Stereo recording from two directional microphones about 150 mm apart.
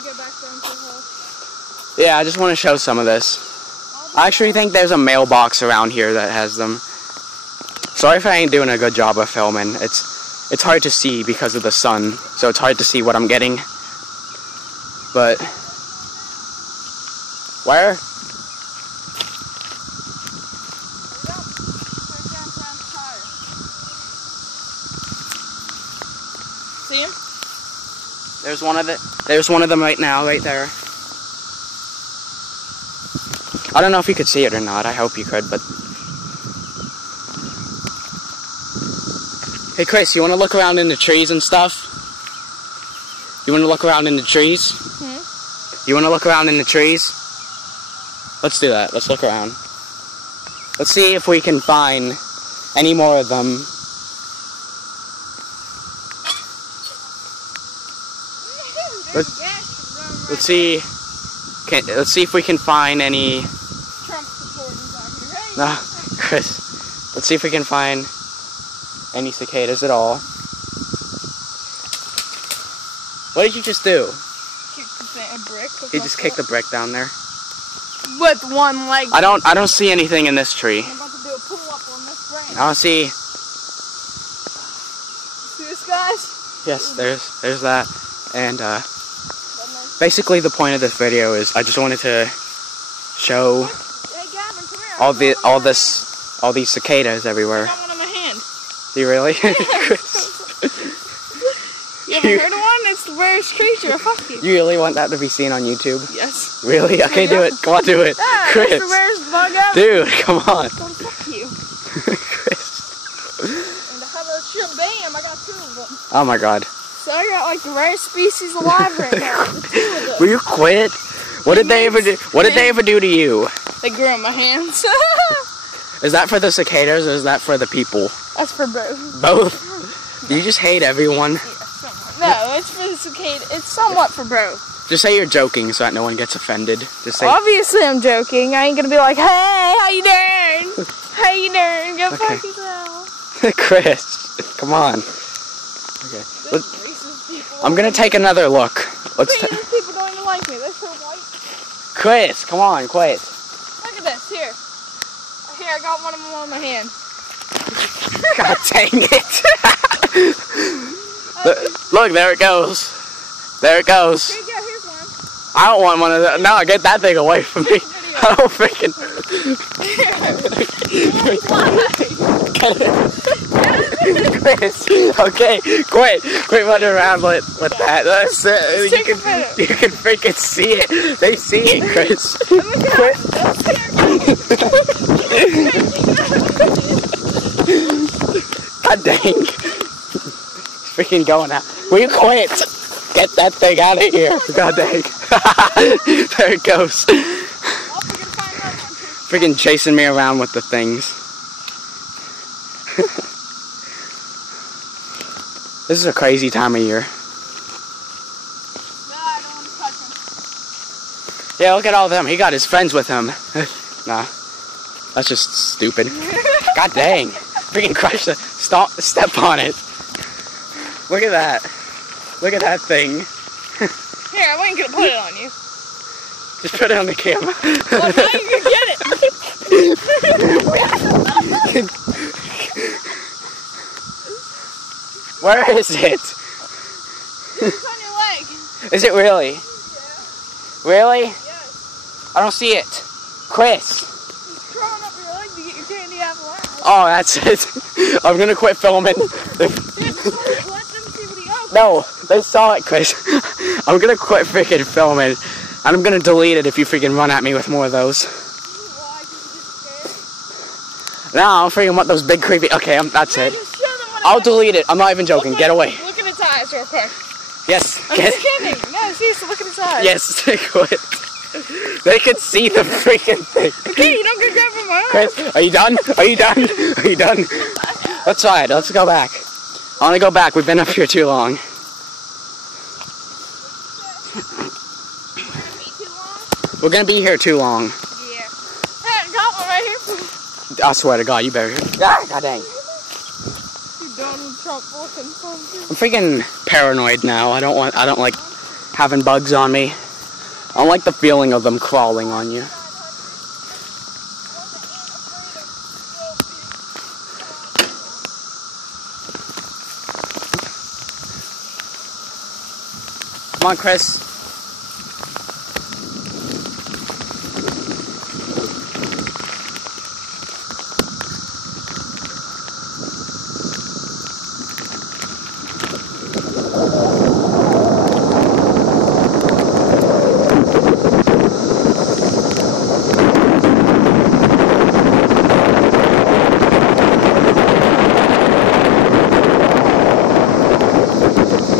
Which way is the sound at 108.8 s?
25° left (ahead or behind).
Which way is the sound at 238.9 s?
10° left (ahead or behind).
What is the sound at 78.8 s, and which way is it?
Speech, 10° right (ahead or behind).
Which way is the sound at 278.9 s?
20° left (ahead or behind).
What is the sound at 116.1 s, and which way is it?
Speech, 15° left (ahead or behind).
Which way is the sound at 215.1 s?
30° left (ahead or behind).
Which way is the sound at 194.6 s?
15° left (ahead or behind).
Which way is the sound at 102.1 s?
30° left (ahead or behind).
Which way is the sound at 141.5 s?
Centre (ahead or behind).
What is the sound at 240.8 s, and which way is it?
Speech, 15° right (ahead or behind).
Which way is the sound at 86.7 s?
10° left (ahead or behind).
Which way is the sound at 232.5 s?
10° left (ahead or behind).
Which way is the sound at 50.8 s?
15° left (ahead or behind).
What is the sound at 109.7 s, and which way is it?
Speech, 5° left (ahead or behind).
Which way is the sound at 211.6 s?
5° left (ahead or behind).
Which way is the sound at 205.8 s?
15° left (ahead or behind).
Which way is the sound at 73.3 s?
25° left (ahead or behind).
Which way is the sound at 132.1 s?
35° left (ahead or behind).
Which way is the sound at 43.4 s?
35° left (ahead or behind).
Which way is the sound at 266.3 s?
50° left (ahead or behind).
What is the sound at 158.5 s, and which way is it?
Speech, 20° left (ahead or behind).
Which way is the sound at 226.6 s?
5° left (ahead or behind).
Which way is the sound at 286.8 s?
30° left (ahead or behind).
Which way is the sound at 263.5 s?
25° right (ahead or behind).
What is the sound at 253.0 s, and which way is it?
Speech, centre (ahead or behind).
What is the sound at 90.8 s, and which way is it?
Speech, 10° left (ahead or behind).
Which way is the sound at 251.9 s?
20° left (ahead or behind).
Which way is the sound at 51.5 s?
25° left (ahead or behind).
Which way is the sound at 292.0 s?
20° right (ahead or behind).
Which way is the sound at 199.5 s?
10° left (ahead or behind).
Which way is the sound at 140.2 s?
50° left (ahead or behind).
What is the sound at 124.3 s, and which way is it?
Speech, 30° left (ahead or behind).